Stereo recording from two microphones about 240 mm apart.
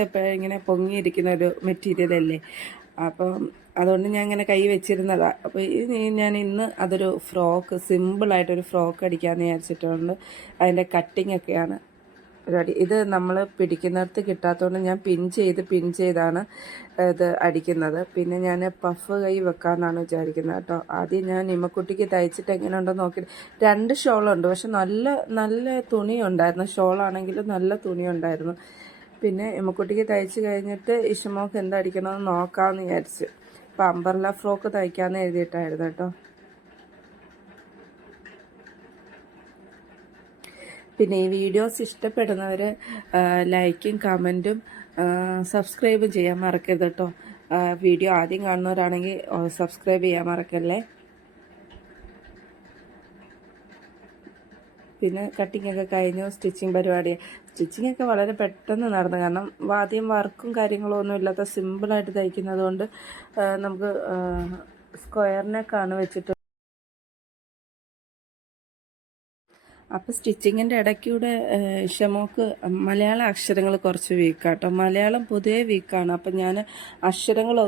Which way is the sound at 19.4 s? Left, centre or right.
Centre.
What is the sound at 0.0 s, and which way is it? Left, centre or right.
A woman's voice, right.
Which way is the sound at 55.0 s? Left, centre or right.
Centre.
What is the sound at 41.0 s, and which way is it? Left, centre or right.
A woman's voice, centre.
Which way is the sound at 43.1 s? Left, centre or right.
Right.